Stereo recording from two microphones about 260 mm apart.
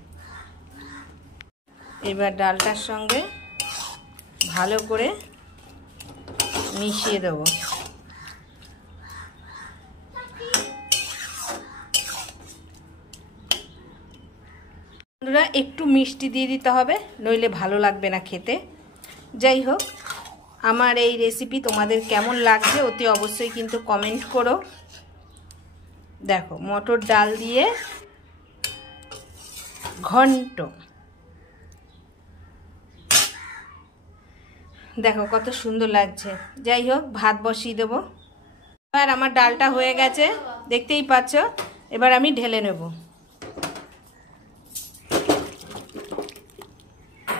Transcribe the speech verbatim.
এবার ডালটার সঙ্গে ভালো করে মিশিয়ে দেব। বন্ধুরা একটু মিষ্টি দিয়ে দিতে হবে, নইলে ভালো লাগবে না খেতে। যাই হোক, আমার এই রেসিপি তোমাদের কেমন লাগছে অতি অবশ্যই কিন্তু কমেন্ট করো। দেখো মটর ডাল দিয়ে ঘন্ট, দেখো কত সুন্দর লাগছে। যাই হোক, ভাত বসিয়ে দেবো। এবার আমার ডালটা হয়ে গেছে, দেখতেই পাচ্ছ। এবার আমি ঢেলে নেব।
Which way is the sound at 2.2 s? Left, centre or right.
Centre.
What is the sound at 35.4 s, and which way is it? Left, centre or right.
A woman's voice, centre.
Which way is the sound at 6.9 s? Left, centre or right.
Centre.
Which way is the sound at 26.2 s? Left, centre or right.
Centre.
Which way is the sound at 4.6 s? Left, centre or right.
Centre.